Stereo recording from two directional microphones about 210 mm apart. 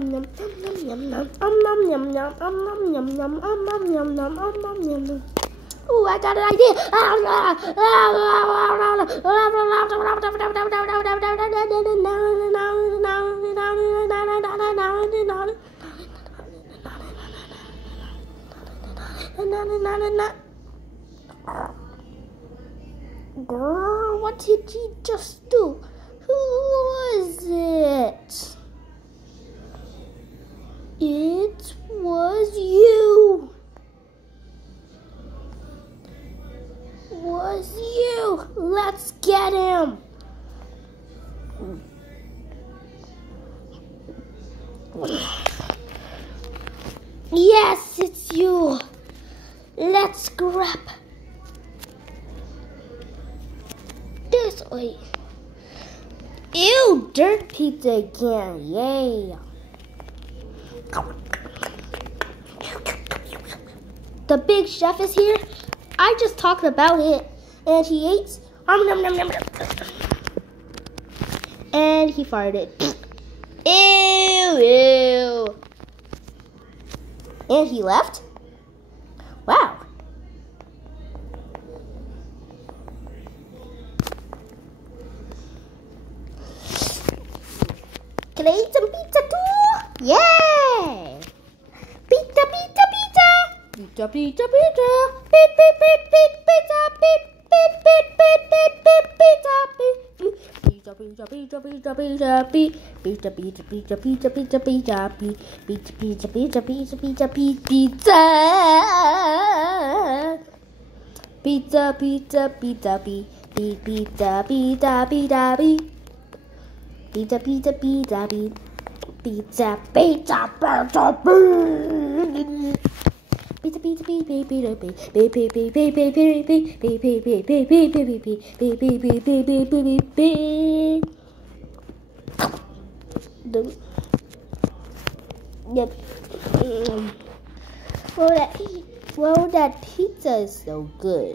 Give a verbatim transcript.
Yum yum yum yum yum yum yum yum yum yum yum yum yum yum yum. Ooh, I got an idea. Girl, what did you just do? Who was it? It was you. Was you. Let's get him. Yes, it's you. Let's grab this way. Ew, dirt pizza again. Yay. The big chef is here. I just talked about it, and he ate, um, nom, nom, nom, nom. And he farted. Ew, ew. And he left? Wow. Can I eat some pizza too? Yay! Pizza, pizza, pizza! Pizza, pizza, pizza! Beep, beep, beep, beep, pizza! Beep, beep, beep, beep, beep, beep, pizza! Beep, pizza, pizza, pizza, pizza, pizza, beep, pizza, pizza, pizza, pizza, pizza, pizza, beep, pizza, pizza, pizza, pizza, pizza, pizza, pizza, pizza, pizza, beep, beep, pizza, pizza, pizza, beep. Pizza, pizza, pizza, beep. Pizza, pizza, pizza, beep. Pizza, pizza, beep, beep, beep, beep, beep, beep, beep, beep, beep, beep, beep, beep, beep, beep, beep, beep, beep, beep, beep, beep, beep, beep, beep, beep. Yep. Well, that well, that pizza is so good.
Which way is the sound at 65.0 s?
5° left (ahead or behind).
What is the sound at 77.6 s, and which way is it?
A woman's voice, centre (ahead or behind).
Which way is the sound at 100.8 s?
15° left (ahead or behind).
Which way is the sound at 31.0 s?
Centre (ahead or behind).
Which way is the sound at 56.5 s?
Centre (ahead or behind).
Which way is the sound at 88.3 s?
15° right (ahead or behind).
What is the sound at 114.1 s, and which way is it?
A woman's voice, 10° left (ahead or behind).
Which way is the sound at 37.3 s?
Centre (ahead or behind).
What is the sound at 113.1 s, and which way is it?
Speech, 25° right (ahead or behind).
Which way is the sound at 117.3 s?
15° left (ahead or behind).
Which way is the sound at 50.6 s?
25° left (ahead or behind).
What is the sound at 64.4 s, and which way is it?
A woman's voice, 20° left (ahead or behind).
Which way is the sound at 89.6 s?
15° left (ahead or behind).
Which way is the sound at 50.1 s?
5° left (ahead or behind).